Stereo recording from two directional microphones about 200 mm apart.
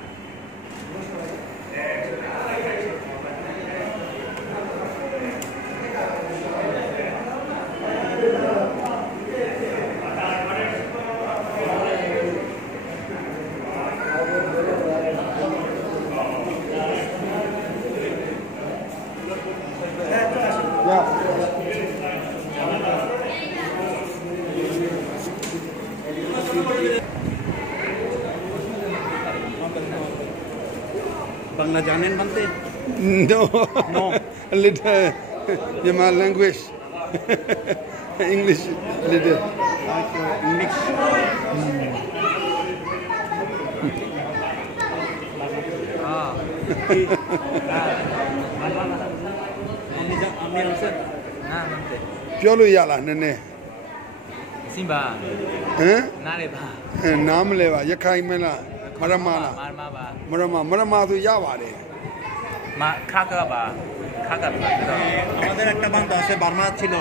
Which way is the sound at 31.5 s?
60° left (ahead or behind).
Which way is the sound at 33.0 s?
40° right (ahead or behind).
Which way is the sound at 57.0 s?
35° right (ahead or behind).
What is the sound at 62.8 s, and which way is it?
A man's voice, 10° left (ahead or behind).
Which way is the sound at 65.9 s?
50° left (ahead or behind).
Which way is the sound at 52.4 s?
40° right (ahead or behind).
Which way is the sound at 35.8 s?
50° right (ahead or behind).